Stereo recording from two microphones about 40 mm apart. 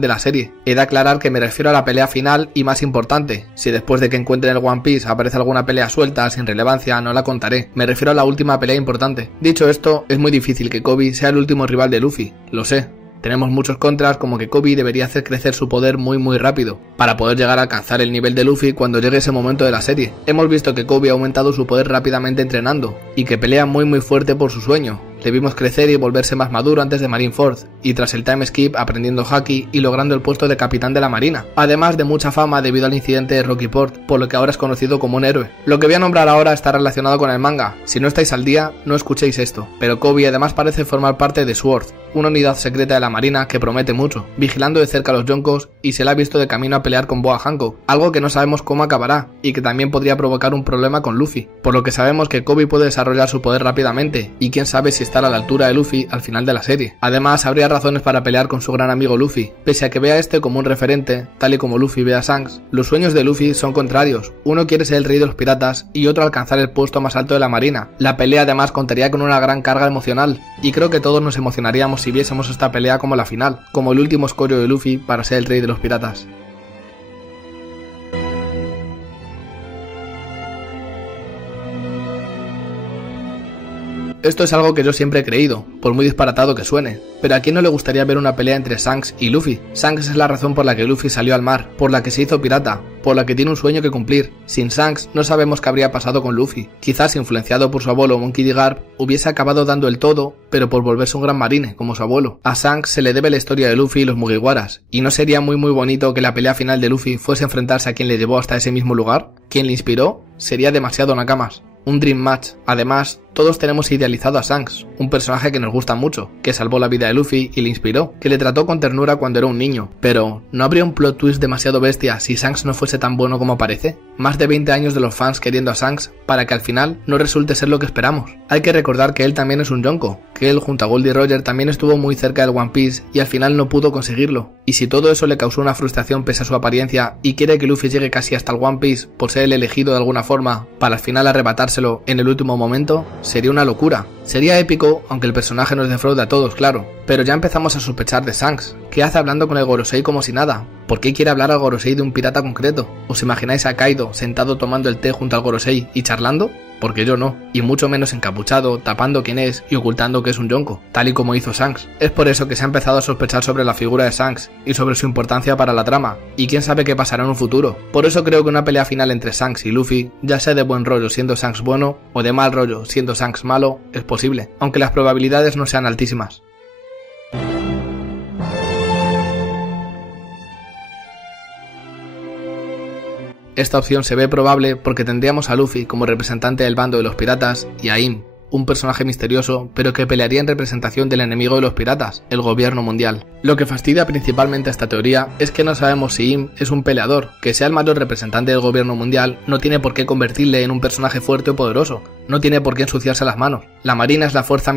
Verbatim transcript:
de la serie. He de aclarar que me refiero a la pelea final y más importante. Si después de que encuentren el One Piece aparece alguna pelea suelta sin relevancia, no la contaré. Me refiero a la última pelea importante. Dicho esto, es muy difícil que Koby sea el último rival de Luffy, lo sé. Tenemos muchos contras, como que Koby debería hacer crecer su poder muy muy rápido, para poder llegar a alcanzar el nivel de Luffy cuando llegue ese momento de la serie. Hemos visto que Koby ha aumentado su poder rápidamente entrenando, y que pelea muy muy fuerte por su sueño. Le vimos crecer y volverse más maduro antes de Marineford, y tras el time skip aprendiendo Haki y logrando el puesto de capitán de la marina, además de mucha fama debido al incidente de Rocky Port, por lo que ahora es conocido como un héroe. Lo que voy a nombrar ahora está relacionado con el manga. Si no estáis al día, no escuchéis esto, pero Koby además parece formar parte de SWORD, una unidad secreta de la marina que promete mucho, vigilando de cerca a los yonkos, y se la ha visto de camino a pelear con Boa Hancock, algo que no sabemos cómo acabará, y que también podría provocar un problema con Luffy, por lo que sabemos que Koby puede desarrollar su poder rápidamente, y quién sabe si estará a la altura de Luffy al final de la serie. Además, habría razones para pelear con su gran amigo Luffy, pese a que vea a este como un referente, tal y como Luffy ve a Shanks. Los sueños de Luffy son contrarios, uno quiere ser el rey de los piratas y otro alcanzar el puesto más alto de la marina. La pelea además contaría con una gran carga emocional, y creo que todos nos emocionaríamos si viésemos esta pelea como la final, como el último escollo de Luffy para ser el rey de los piratas. Esto es algo que yo siempre he creído, por muy disparatado que suene, pero ¿a quién no le gustaría ver una pelea entre Shanks y Luffy? Shanks es la razón por la que Luffy salió al mar, por la que se hizo pirata, por la que tiene un sueño que cumplir. Sin Shanks no sabemos qué habría pasado con Luffy. Quizás influenciado por su abuelo Monkey D. Garp, hubiese acabado dando el todo, pero por volverse un gran marine, como su abuelo. A Shanks se le debe la historia de Luffy y los Mugiwaras, y ¿no sería muy muy bonito que la pelea final de Luffy fuese enfrentarse a quien le llevó hasta ese mismo lugar? ¿Quién le inspiró? Sería demasiado nakamas. Un dream match. Además, todos tenemos idealizado a Shanks, un personaje que nos gusta mucho, que salvó la vida de Luffy y le inspiró, que le trató con ternura cuando era un niño. Pero, ¿no habría un plot twist demasiado bestia si Shanks no fuese tan bueno como parece? Más de veinte años de los fans queriendo a Shanks para que al final no resulte ser lo que esperamos. Hay que recordar que él también es un yonko, que él junto a Goldie Roger también estuvo muy cerca del One Piece y al final no pudo conseguirlo. Y si todo eso le causó una frustración pese a su apariencia y quiere que Luffy llegue casi hasta el One Piece por ser el elegido de alguna forma para al final arrebatárselo en el último momento, sería una locura. Sería épico, aunque el personaje nos defraude a todos, claro. Pero ya empezamos a sospechar de Shanks. ¿Qué hace hablando con el Gorosei como si nada? ¿Por qué quiere hablar al Gorosei de un pirata concreto? ¿Os imagináis a Kaido sentado tomando el té junto al Gorosei y charlando? Porque yo no, y mucho menos encapuchado, tapando quién es y ocultando que es un yonko, tal y como hizo Shanks. Es por eso que se ha empezado a sospechar sobre la figura de Shanks y sobre su importancia para la trama, y quién sabe qué pasará en un futuro. Por eso creo que una pelea final entre Shanks y Luffy, ya sea de buen rollo siendo Shanks bueno, o de mal rollo siendo Shanks malo, es posible, aunque las probabilidades no sean altísimas. Esta opción se ve probable porque tendríamos a Luffy como representante del bando de los piratas y a Im, un personaje misterioso pero que pelearía en representación del enemigo de los piratas, el gobierno mundial. Lo que fastidia principalmente a esta teoría es que no sabemos si Im es un peleador. Que sea el mayor representante del gobierno mundial no tiene por qué convertirle en un personaje fuerte o poderoso, no tiene por qué ensuciarse las manos. La marina es la fuerza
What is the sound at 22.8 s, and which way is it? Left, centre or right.
Speech, left.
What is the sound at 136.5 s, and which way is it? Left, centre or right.
Speech, left.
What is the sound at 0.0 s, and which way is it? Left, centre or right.
Speech, left.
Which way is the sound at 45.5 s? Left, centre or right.
Left.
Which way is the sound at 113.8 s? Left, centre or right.
Left.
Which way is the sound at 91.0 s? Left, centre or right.
Left.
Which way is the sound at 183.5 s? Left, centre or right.
Left.